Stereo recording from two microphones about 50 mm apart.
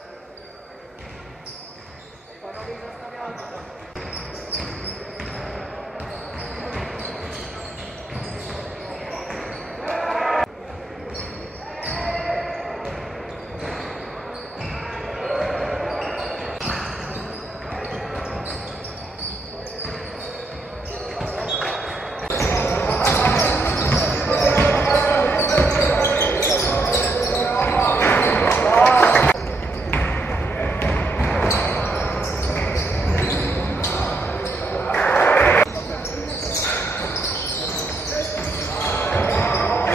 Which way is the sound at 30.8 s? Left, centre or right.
Left.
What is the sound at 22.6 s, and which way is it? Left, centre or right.
Basketball bounce, left.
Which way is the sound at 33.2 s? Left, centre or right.
Left.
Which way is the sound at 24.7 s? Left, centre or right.
Left.